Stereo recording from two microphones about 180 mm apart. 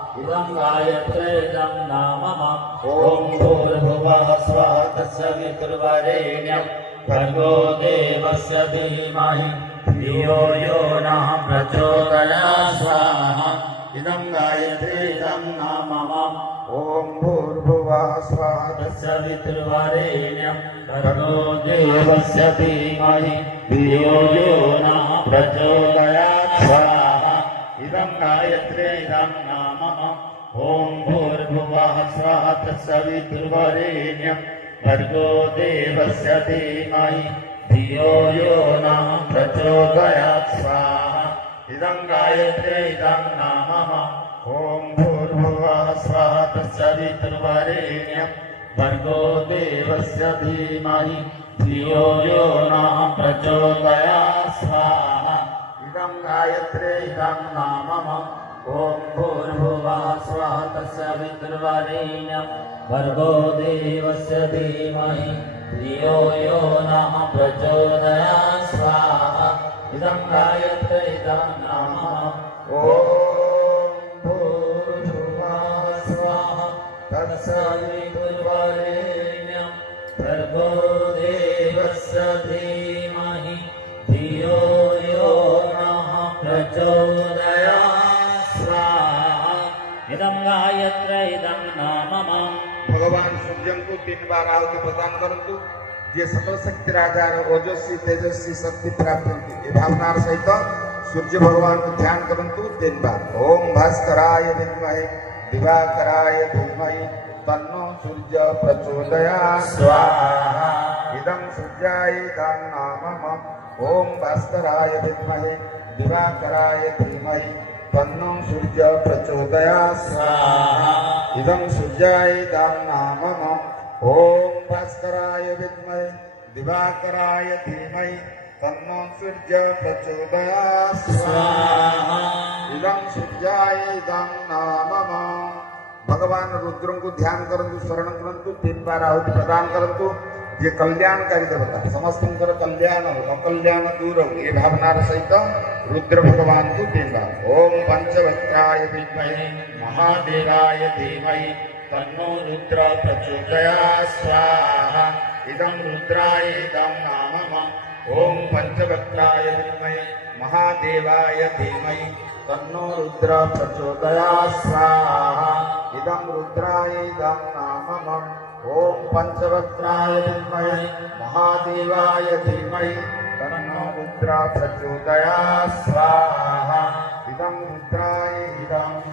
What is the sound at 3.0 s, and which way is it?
Mantra, 40° right (ahead or behind).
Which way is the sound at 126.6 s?
40° left (ahead or behind).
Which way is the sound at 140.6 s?
10° right (ahead or behind).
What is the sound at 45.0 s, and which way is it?
Chant, 50° left (ahead or behind).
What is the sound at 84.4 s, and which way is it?
Mantra, 65° left (ahead or behind).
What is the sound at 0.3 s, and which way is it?
Mantra, 35° right (ahead or behind).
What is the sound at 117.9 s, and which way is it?
Music, 30° left (ahead or behind).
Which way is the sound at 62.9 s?
30° left (ahead or behind).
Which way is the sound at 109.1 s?
25° left (ahead or behind).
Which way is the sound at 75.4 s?
60° left (ahead or behind).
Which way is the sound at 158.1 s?
50° right (ahead or behind).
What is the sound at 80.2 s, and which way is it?
Mantra, 60° left (ahead or behind).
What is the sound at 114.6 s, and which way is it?
A man's voice, 30° left (ahead or behind).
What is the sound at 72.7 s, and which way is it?
Mantra, 55° left (ahead or behind).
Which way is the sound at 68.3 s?
60° left (ahead or behind).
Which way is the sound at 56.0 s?
25° left (ahead or behind).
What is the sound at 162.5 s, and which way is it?
Mantra, 25° right (ahead or behind).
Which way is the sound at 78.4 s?
60° left (ahead or behind).